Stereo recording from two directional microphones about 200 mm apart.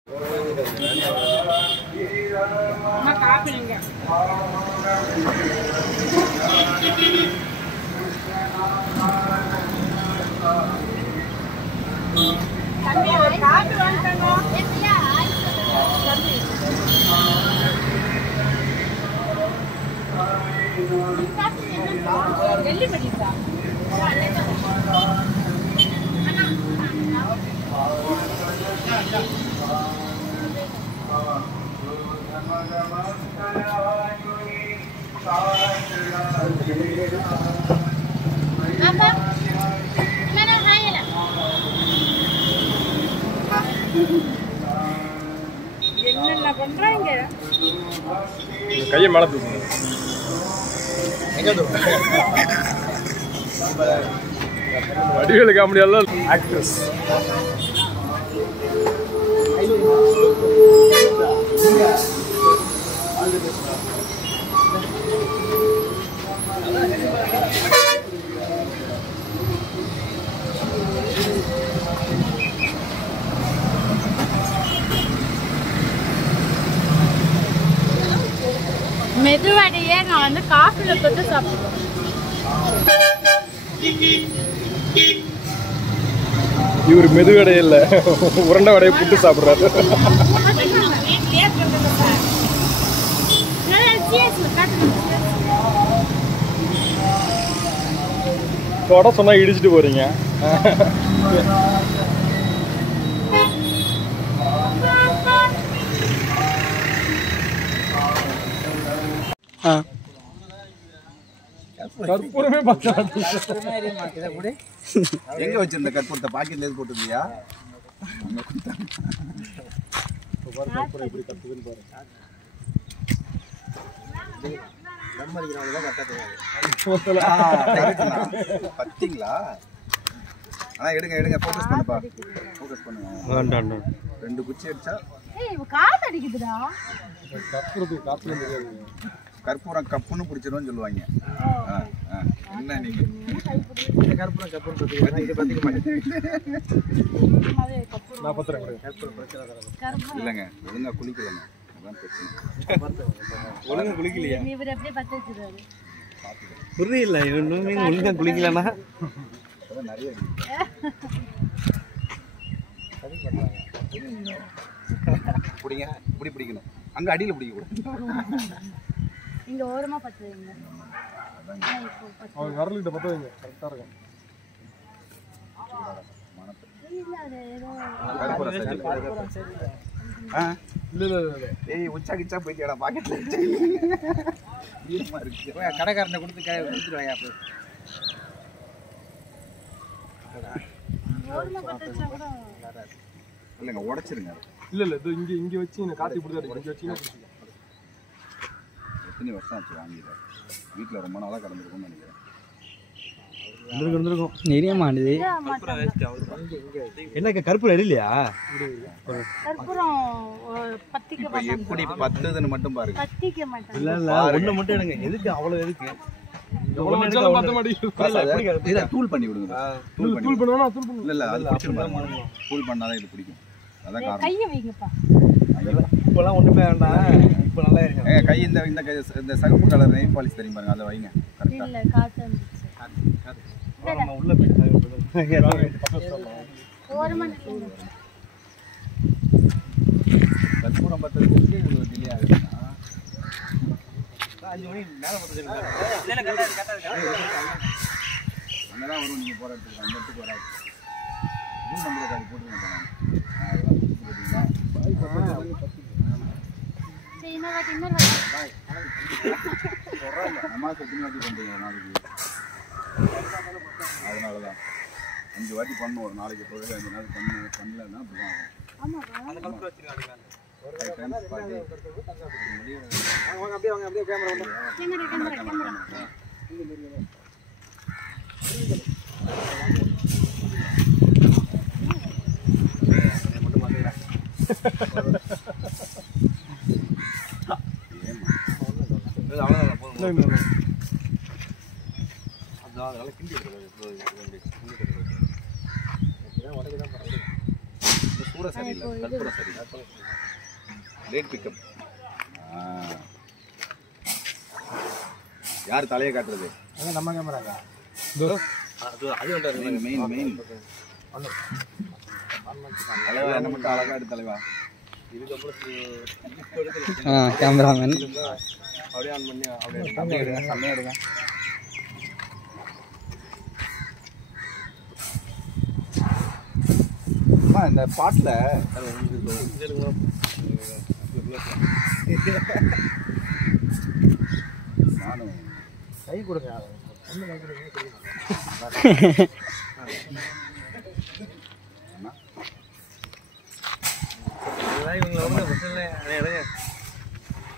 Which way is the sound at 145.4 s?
5° left (ahead or behind).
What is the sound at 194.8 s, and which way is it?
Speech, 5° right (ahead or behind).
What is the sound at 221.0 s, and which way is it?
Speech, centre (ahead or behind).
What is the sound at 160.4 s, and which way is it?
Speech, centre (ahead or behind).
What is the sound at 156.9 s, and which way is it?
Speech, 55° right (ahead or behind).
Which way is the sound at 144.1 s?
Centre (ahead or behind).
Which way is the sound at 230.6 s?
15° right (ahead or behind).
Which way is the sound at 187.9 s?
30° left (ahead or behind).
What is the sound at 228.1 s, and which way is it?
Speech, centre (ahead or behind).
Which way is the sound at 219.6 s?
15° left (ahead or behind).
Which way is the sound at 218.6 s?
5° left (ahead or behind).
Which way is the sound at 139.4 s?
10° right (ahead or behind).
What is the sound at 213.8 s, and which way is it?
A man's voice, 10° left (ahead or behind).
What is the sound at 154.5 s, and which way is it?
Speech, centre (ahead or behind).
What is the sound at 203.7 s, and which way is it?
Cricket, 5° left (ahead or behind).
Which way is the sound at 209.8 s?
15° right (ahead or behind).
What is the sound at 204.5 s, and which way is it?
Speech, 5° right (ahead or behind).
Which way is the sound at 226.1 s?
10° left (ahead or behind).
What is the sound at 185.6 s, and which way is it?
Speech, centre (ahead or behind).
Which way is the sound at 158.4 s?
Centre (ahead or behind).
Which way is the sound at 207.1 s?
30° left (ahead or behind).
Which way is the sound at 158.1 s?
10° right (ahead or behind).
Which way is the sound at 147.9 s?
20° left (ahead or behind).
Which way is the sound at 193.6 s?
20° right (ahead or behind).